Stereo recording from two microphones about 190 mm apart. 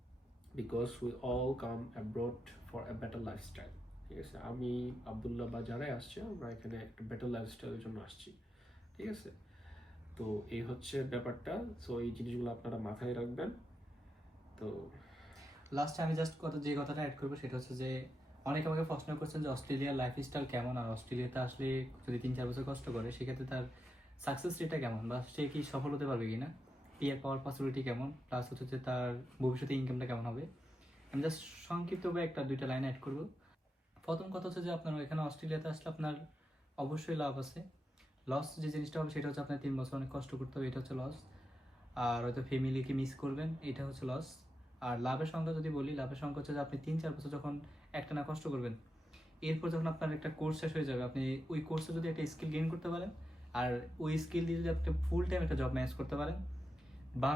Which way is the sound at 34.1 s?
5° right (ahead or behind).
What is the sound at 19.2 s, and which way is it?
Speech, 15° right (ahead or behind).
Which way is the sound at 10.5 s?
Centre (ahead or behind).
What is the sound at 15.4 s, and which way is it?
Speech, 15° right (ahead or behind).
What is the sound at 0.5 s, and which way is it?
Speech, centre (ahead or behind).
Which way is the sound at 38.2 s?
Centre (ahead or behind).